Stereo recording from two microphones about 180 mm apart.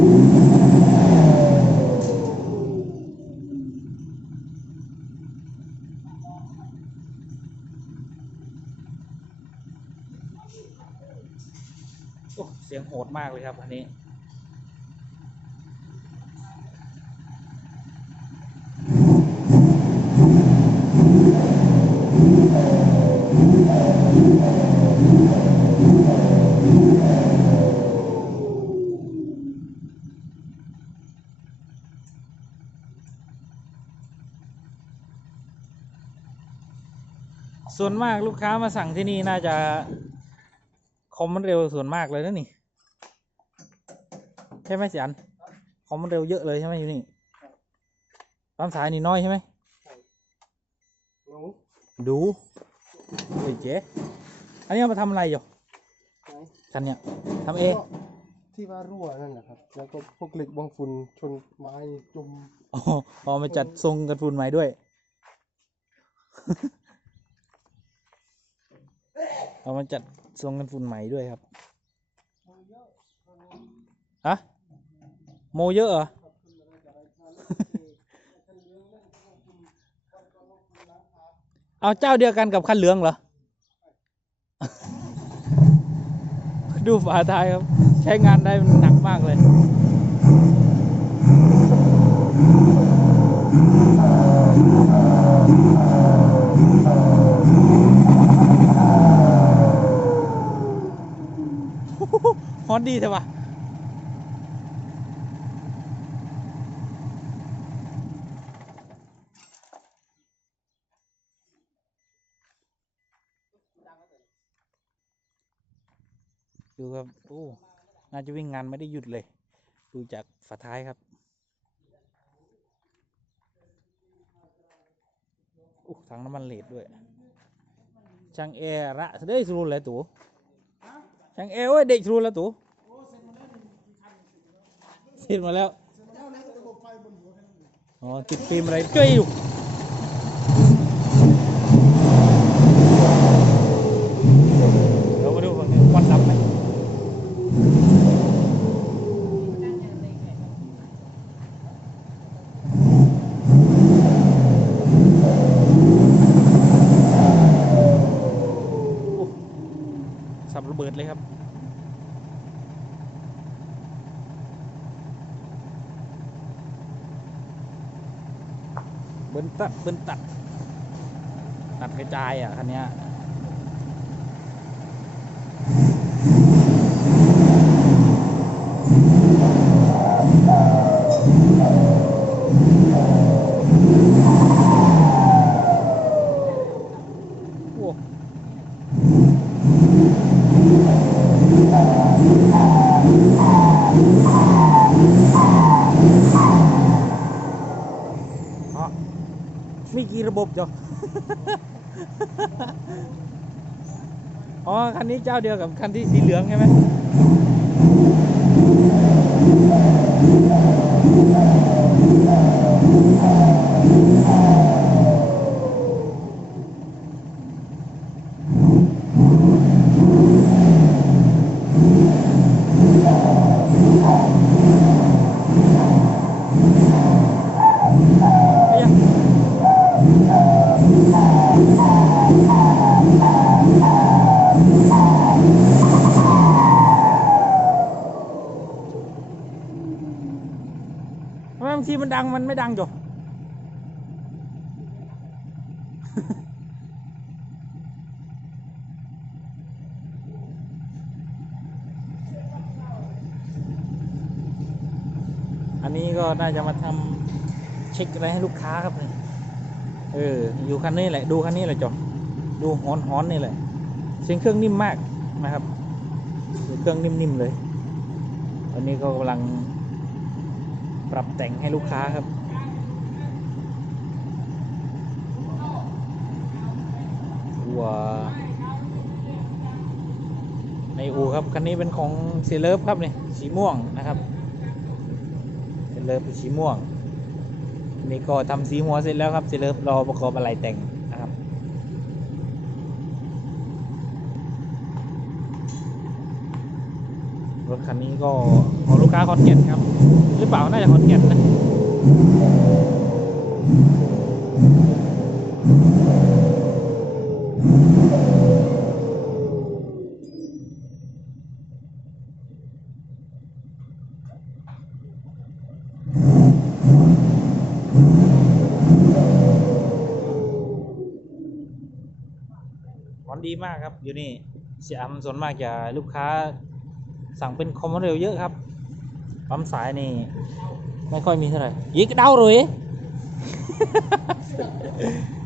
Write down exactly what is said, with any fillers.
เสียงโหดมากเลยครับอันนี้ส่วนมากลูกค้ามาสั่งที่นี่น่าจะคอมมันเร็วส่วนมากเลยนะนี่ใช่ไหมจันคอมมันเร็วเยอะเลยใช่ไหมอยู่นี่ปั๊มสายนี่น้อยใช่ไหมดูเฮ้ยเจ๊อันนี้เอามาทำอะไรอยู่คันเนี้ยทำเองที่ว่ารั่วนั่นแหละครับแล้วก็พวกเหล็กบางฝุ่นชนไม้จมอ๋อพอมาจัดทรงกันฝุ่นไม้ด้วยเอามาจัดทรงกันฝุ่นใหม่ด้วยครับอะโมเยอะเหรอ เอาเจ้าเดียวกันกับคันเหลืองเหรอ ดูฝาท้ายครับใช้งานได้หนักมากเลยฮอตดีใช่ปะดูครับโอ้น่าจะวิ่งงานไม่ได้หยุดเลยดูจากฝาท้ายครับโอ้ถังน้ำมันเลดด้วยช่างเอระได้สูรุนเลยตัวช่างเอโอ้ยเด็กสูรุนแล้วตัวเสร็จมาแล้วอ๋อติดฟิล์มอะไรเจ้ยอยู่เดี๋ยวมาดูฝั่งนี้ควันดำไหมสับระเบิดเลยครับ เบิ้ลตัดเบิ้ลตัดตัดกระจายอ่ะคันนี้ไม่กี่ระบบจ้ะ อ๋อคันนี้เจ้าเดียวกับคันที่สีเหลืองใช่ไหมบางทีมันดังมันไม่ดังจ้ะ อันนี้ก็น่าจะมาทำเช็คอะไรให้ลูกค้าครับเอออยู่คันนี้แหละดูคันนี้แหละจ้ะดูฮอนฮอนนี่แหละเสียงเครื่องนิ่มมากนะครับเครื่องนิ่มๆเลยอันนี้ก็กำลังปรับแต่งให้ลูกค้าครับว้าในอู่ครับคันนี้เป็นของเซเลฟครับนี่สีม่วงนะครับเซเลฟเป็นสีม่วงนี่ก็ทำสีหัวเสร็จแล้วครับเซเลฟรอประกอบอะไรแต่งนะครับรถคันนี้ก็ของลูกค้าขอนแก่นครับหรือเปล่าน่าจะขอนแก่นนะดีมากครับอยู่นี่เสียมส่วนมากจะลูกค้าสั่งเป็นคอมมอนเรลเยอะครับปั๊มสายนี่ไม่ค่อยมีเท่าไหร่ยิงเดาเลย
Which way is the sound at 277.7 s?
Centre (ahead or behind).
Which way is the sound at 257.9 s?
25° right (ahead or behind).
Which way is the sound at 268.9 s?
15° right (ahead or behind).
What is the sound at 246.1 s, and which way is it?
Vehicle, 15° right (ahead or behind).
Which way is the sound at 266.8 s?
20° right (ahead or behind).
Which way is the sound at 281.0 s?
Centre (ahead or behind).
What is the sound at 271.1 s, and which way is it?
Speech, 15° right (ahead or behind).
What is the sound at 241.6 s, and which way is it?
Speech, 10° right (ahead or behind).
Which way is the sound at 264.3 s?
10° right (ahead or behind).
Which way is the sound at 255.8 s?
15° right (ahead or behind).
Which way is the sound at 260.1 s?
10° right (ahead or behind).